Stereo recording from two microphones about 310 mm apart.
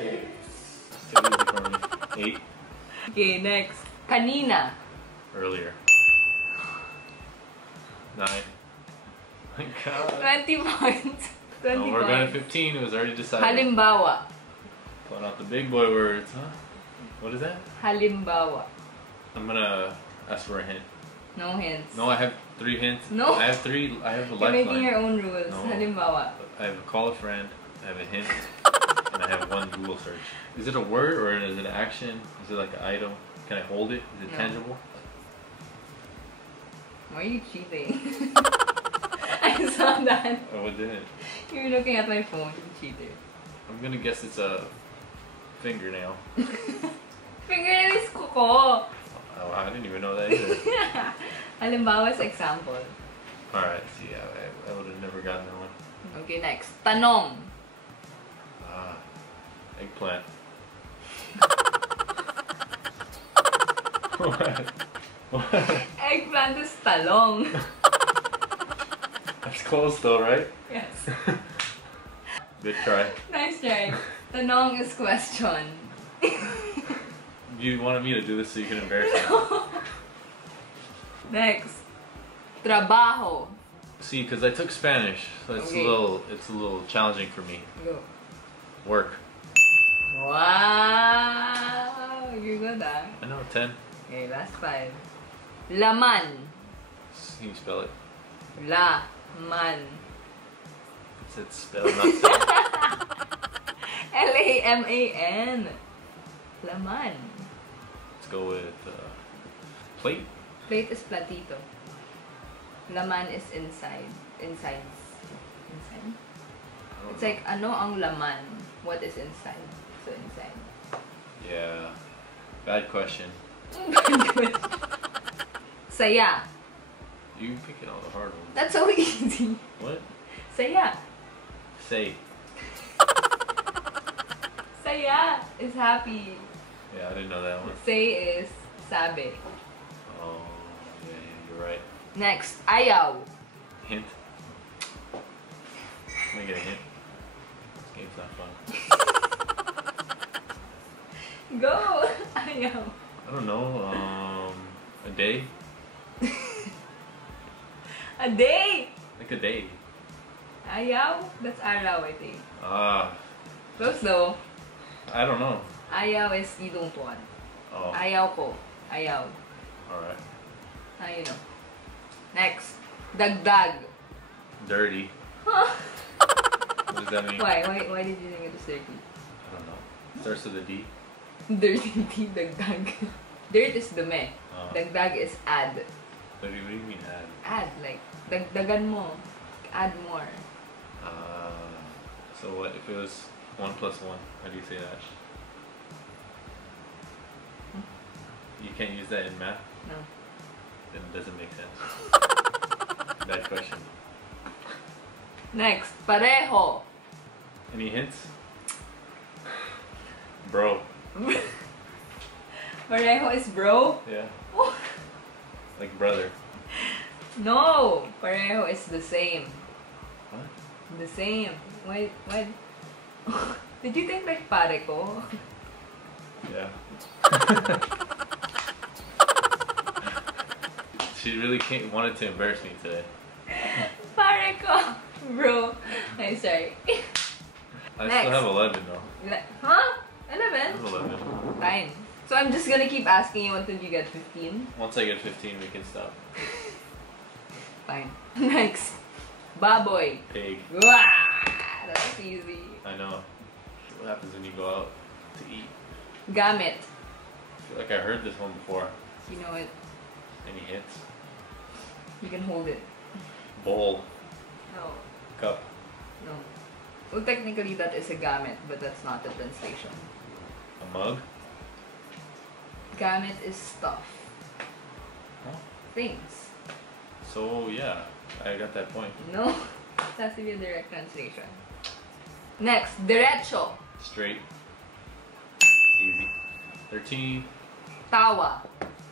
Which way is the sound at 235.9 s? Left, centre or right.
Centre.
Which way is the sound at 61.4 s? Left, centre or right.
Centre.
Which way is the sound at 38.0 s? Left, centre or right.
Centre.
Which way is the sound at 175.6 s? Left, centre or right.
Centre.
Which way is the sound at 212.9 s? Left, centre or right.
Centre.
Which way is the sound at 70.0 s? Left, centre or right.
Centre.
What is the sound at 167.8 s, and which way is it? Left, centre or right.
Speech, centre.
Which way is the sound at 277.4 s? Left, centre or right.
Left.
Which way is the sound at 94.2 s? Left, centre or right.
Centre.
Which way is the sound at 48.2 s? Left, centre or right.
Left.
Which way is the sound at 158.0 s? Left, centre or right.
Centre.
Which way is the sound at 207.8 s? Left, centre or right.
Centre.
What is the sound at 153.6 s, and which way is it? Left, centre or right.
Music, left.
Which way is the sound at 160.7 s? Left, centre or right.
Centre.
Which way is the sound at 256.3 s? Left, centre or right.
Centre.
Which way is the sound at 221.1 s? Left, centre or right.
Centre.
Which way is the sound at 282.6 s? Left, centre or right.
Centre.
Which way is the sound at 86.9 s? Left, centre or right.
Centre.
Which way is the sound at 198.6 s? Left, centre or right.
Centre.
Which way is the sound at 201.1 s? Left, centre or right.
Centre.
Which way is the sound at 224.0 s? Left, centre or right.
Centre.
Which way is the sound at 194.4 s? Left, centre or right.
Centre.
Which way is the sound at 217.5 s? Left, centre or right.
Centre.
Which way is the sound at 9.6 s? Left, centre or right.
Centre.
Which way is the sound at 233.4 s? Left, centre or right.
Centre.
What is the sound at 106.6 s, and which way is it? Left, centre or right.
Speech, centre.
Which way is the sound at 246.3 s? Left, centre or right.
Centre.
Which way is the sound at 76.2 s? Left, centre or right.
Centre.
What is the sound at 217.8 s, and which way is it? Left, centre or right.
Speech, left.